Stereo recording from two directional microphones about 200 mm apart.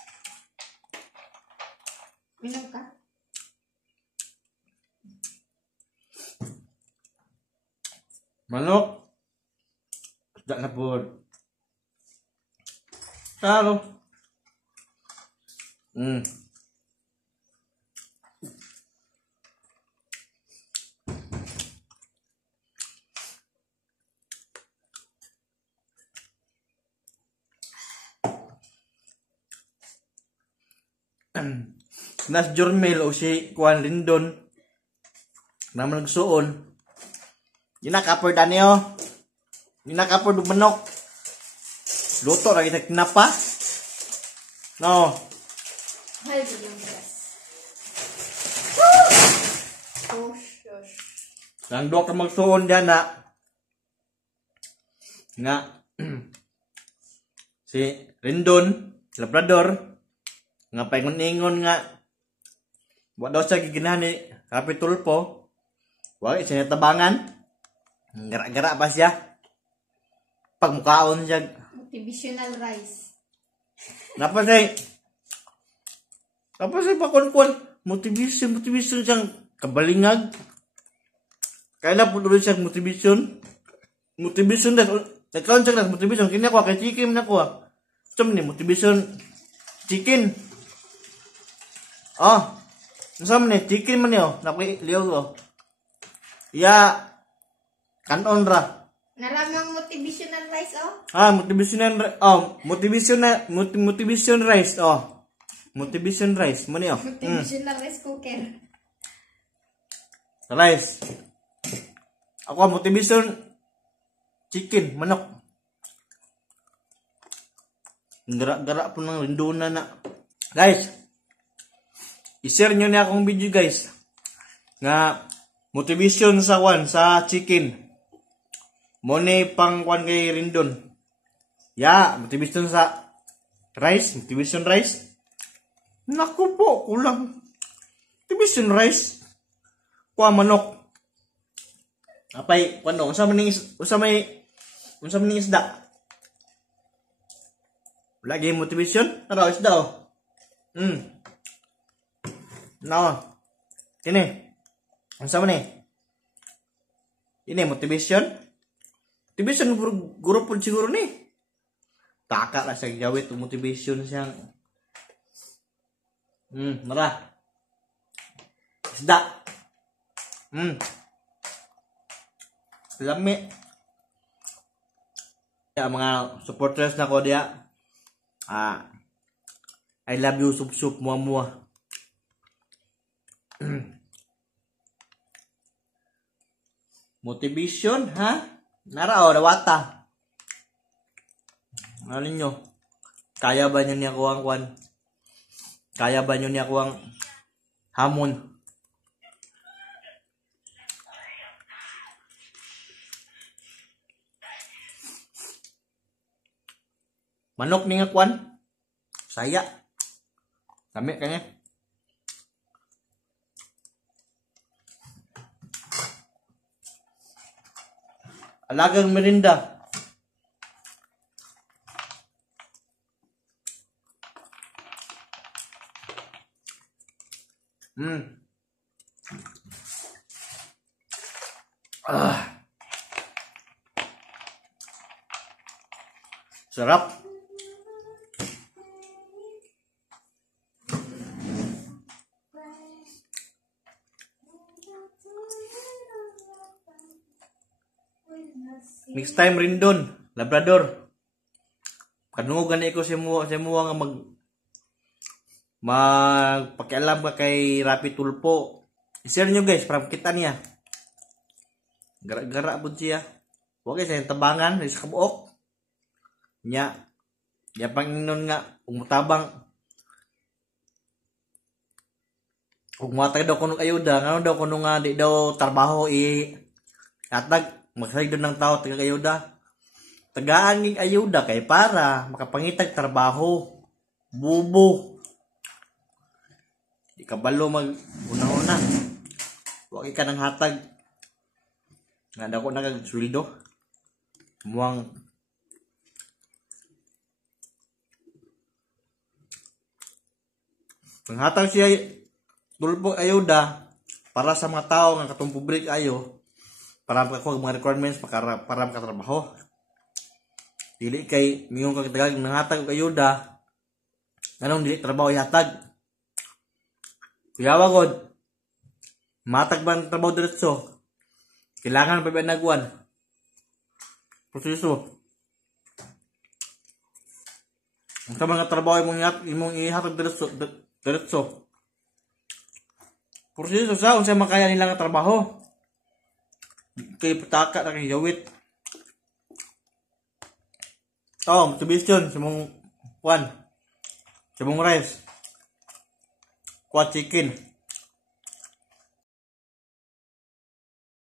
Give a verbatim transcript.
Minum ka? Manok. Tidak napod. Talo. Hmm. Nas Jormel o si Kuan Lindon naman nagsuon ginakapor danyo ginakapor du manok luto ra kita kinapa no hay bilang gas oh shush lang do ka magsuon diyan na nga si Lindon Labrador nga paingon-ingon nga wa daw sa giginahan ni Kapitol po wa siya tabangan gara-gara pa siya pagmukaon siya motivational rice napa say napa say pakon-kon motivation motivation siyang kabalingag kaya na po tuloy siyang motivation motivation na nagkaroon siya ng motivation kanya ko kay chicken na ko ito ni motivation chicken oh nasam ni chicken man yo napay liyaw ko ya kanon ra naramang motivational rice oh ah motivational oh motivational motivation rice oh motivation rice man yo motivational mm. rice cooker rice ako motivation chicken manok gara-gara po ng Lindona na guys i-share nyo na akong video guys nga motivation sa kwan sa chicken mo ni pang kwan kay Lindon ya motivation sa rice motivation rice naku po kulang motivation rice kwa manok apay kwan unsa man ning unsa may unsa man ning isda lagi motivation tara isda oh hmm no, ini, apa nih? Ini motivation, motivation guru guru pun siguro nih. Kakak lah saya jawab itu motivation yang, hmm, merah, sedap, hmm, lami, ya mga supporters na ko dia, ah, I love you sup sup mua mua. Motivation, ha? Nara, o, nawata. Ano ninyo? Kaya ba nyo niya kuwang kwan? Kaya ba nyo niya kuwang hamon? Manok ni nga kwan? Saya. Kami kayaknya. Alagang merinda. Hmm. Ah. Sarap. Next time rin doon, Labrador. Kanungo gani ko si mo si mo nga mag magpakialam ka kay Rapi Tulpo. I-share nyo guys para kita niya. Gara-gara pud siya. Okay sa tabangan sa kabuok. Nya. Ya Panginoon nga umutabang. Kung matay daw kuno ayuda, ngano daw kuno nga di daw trabaho i atag magsayod ng tao taga ayuda. Tagaan ng ayuda kay para makapangitag trabaho. Bubo. Di kabalo mag una-una. Wa kay ka nang hatag. Nga dako nagag sulido. Muang panghatag siya tulpo ayuda para sa mga tao nga katong public ayo. Para makakuha mga requirements para para makatrabaho. Dili kay miyong kagdagag nang hatag og ayuda. Anong dili trabaho ihatag? Kuya wagod. Matag bang trabaho diretso? Kailangan pa ba nagwan? Proseso. Ang sa mga trabaho imong ihat imong ihatag diretso diretso. Proseso sa unsa makaya nila nga trabaho? Kay pataka na kay Yawit. Oh, motivation sa mong kwan. Sa mong rice. Kwa chicken.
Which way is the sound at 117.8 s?
10° left (ahead or behind).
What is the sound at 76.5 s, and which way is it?
Speech, 5° left (ahead or behind).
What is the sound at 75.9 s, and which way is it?
Typing, 10° left (ahead or behind).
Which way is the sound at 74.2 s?
10° left (ahead or behind).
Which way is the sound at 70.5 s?
5° left (ahead or behind).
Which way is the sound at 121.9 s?
10° left (ahead or behind).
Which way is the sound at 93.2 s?
10° left (ahead or behind).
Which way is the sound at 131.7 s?
10° left (ahead or behind).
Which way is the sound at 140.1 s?
10° left (ahead or behind).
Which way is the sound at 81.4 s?
10° left (ahead or behind).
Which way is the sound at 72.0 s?
40° right (ahead or behind).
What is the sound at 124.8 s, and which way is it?
Speech, 10° left (ahead or behind).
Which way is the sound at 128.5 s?
10° left (ahead or behind).